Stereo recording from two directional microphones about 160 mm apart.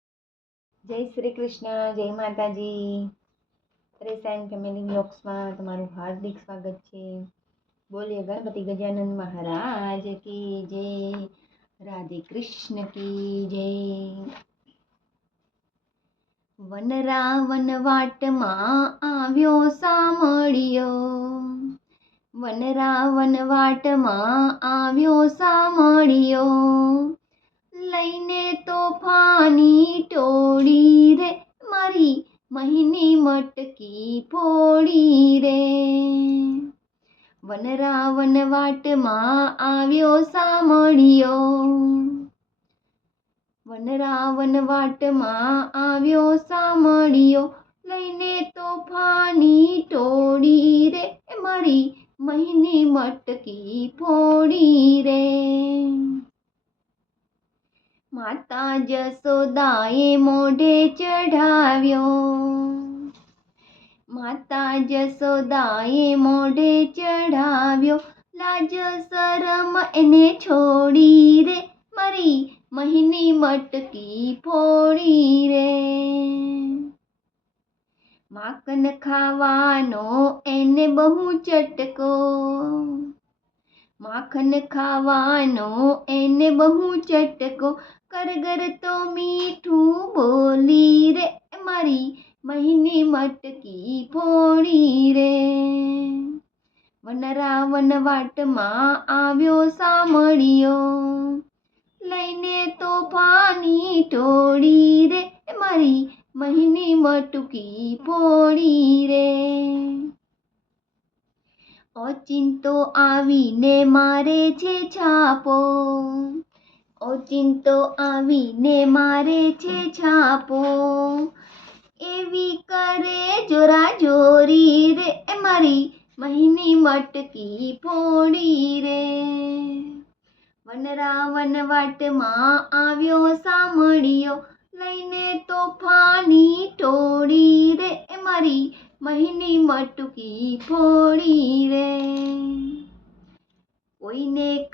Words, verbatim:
જય શ્રી કૃષ્ણ, જય માતાજી. રેસાયન ફેમિલી બ્લોગ્સમાં તમારું હાર્દિક સ્વાગત છે. બોલીએ ગણપતિ ગજાનન મહારાજ કી જય, રાધે કૃષ્ણ કી જય. વન રાવણ વાટમાં આવ્યો સામળિયો, વન રાવણ વાટમાં આવ્યો સામળિયો, લઈને તોફાની ટોળી રે, મારી મહીની મટકી ફોડી રે. વન રાવણ વાટમાં આવ્યો સામળિયો, વન રાવણ વાટમાં આવ્યો સામળિયો, લઈને તોફાની ટોળી રે, મારી મહીની મટકી ફોડી રે. માતા જસોદાએ મોઢે ચઢાવ્યો, માતા જસોદાએ મોઢે ચઢાવ્યો, લાજ શરમ એને છોડી રે, મારી મહીની મટકી ફોડી રે. માખણ ખાવાનો એને બહુ ચટકો, માખણ ખાવાનો એને બહુ ચટકો, કરગર તો મીઠું બોલી રે, મારી મહીની મટકી ફોડી રે. વન રાવણ વાટમાં આવ્યો સામળિયો, લઈને તોફાની ટોળી રે, મારી મહીની મટકી ફોડી રે. ઓચિંતો આવીને મારે છે છાપો, ઓચિંતો આવીને મારે છે છાપો, એવી કરે જોરા જોરી રે, મારી મહીની મટકી ફોડી રે. વન રાવણ વાટમાં આવ્યો સામળિયો, લઈને તોફાની ટોળી રે, મારી મહીની મટકી ફોડી રે. કોઈને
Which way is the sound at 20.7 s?
20° left (ahead or behind).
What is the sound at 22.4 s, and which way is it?
Speech, 20° left (ahead or behind).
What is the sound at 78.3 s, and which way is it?
Female singing, 20° left (ahead or behind).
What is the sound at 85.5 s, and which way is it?
Speech, 15° left (ahead or behind).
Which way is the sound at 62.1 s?
15° left (ahead or behind).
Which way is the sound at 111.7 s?
20° left (ahead or behind).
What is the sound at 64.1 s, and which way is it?
Child singing, 20° left (ahead or behind).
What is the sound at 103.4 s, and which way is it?
Child singing, 15° left (ahead or behind).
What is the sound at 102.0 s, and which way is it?
Child singing, 15° left (ahead or behind).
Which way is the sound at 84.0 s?
20° left (ahead or behind).